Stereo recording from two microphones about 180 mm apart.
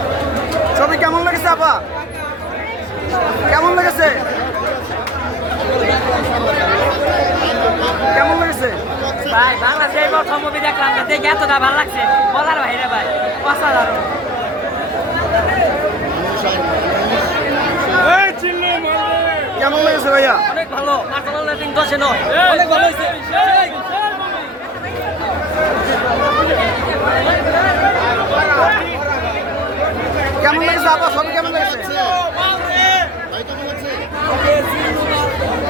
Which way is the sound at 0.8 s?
15° right (ahead or behind).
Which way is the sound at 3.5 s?
20° right (ahead or behind).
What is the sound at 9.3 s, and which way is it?
Speech, 20° right (ahead or behind).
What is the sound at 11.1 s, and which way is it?
Speech, centre (ahead or behind).